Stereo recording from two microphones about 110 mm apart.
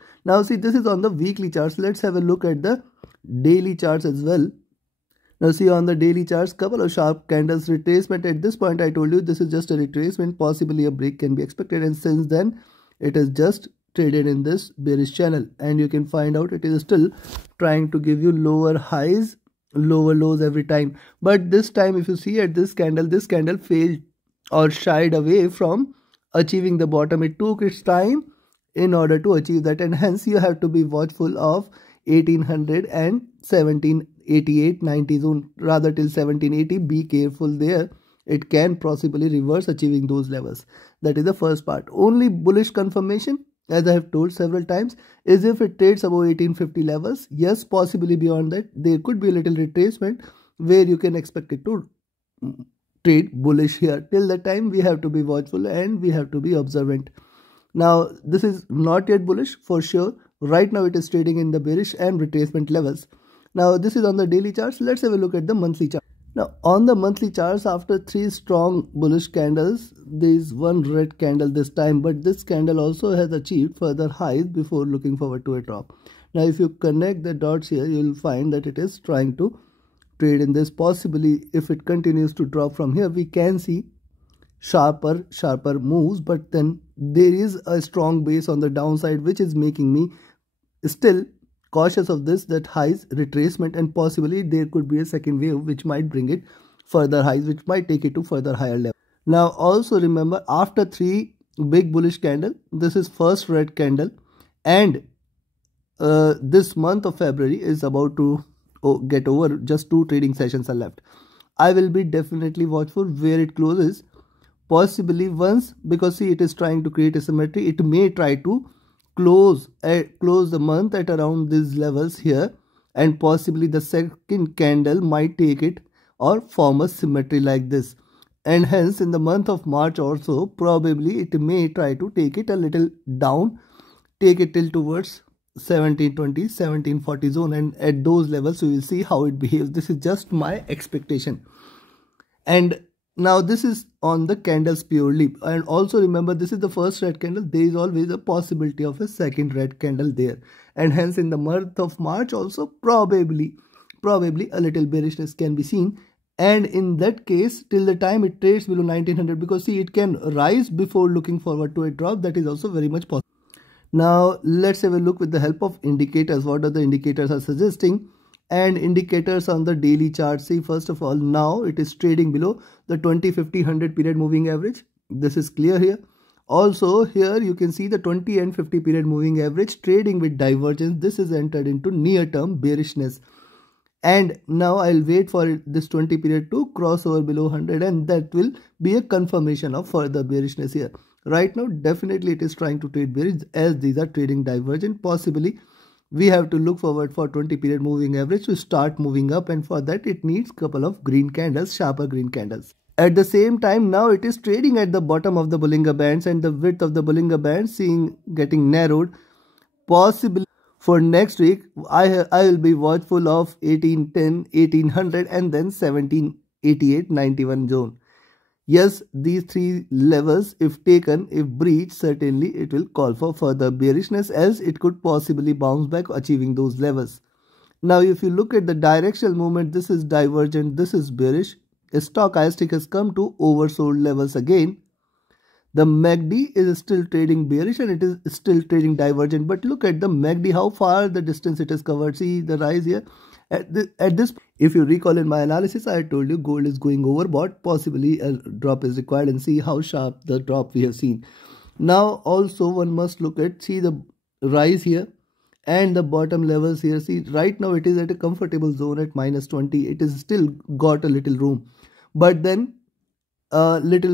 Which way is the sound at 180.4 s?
45° left (ahead or behind).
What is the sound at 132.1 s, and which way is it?
Speech, 30° left (ahead or behind).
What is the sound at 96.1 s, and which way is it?
Speech, 35° left (ahead or behind).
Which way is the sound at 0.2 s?
25° left (ahead or behind).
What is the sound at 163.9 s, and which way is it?
Speech, 30° left (ahead or behind).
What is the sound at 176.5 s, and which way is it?
Speech, 30° left (ahead or behind).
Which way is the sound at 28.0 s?
25° left (ahead or behind).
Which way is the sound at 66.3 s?
30° left (ahead or behind).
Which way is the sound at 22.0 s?
5° left (ahead or behind).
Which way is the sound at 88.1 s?
30° left (ahead or behind).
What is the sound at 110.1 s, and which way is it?
Speech, 35° left (ahead or behind).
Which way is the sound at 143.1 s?
30° left (ahead or behind).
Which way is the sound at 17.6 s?
20° left (ahead or behind).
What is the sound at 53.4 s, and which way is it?
Speech, 25° left (ahead or behind).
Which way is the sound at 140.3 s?
5° right (ahead or behind).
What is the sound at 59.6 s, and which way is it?
Speech, 30° left (ahead or behind).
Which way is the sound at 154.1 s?
30° left (ahead or behind).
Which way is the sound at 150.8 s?
20° left (ahead or behind).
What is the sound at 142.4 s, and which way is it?
Speech, 40° left (ahead or behind).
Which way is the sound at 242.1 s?
35° left (ahead or behind).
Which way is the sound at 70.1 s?
50° left (ahead or behind).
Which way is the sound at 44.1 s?
30° left (ahead or behind).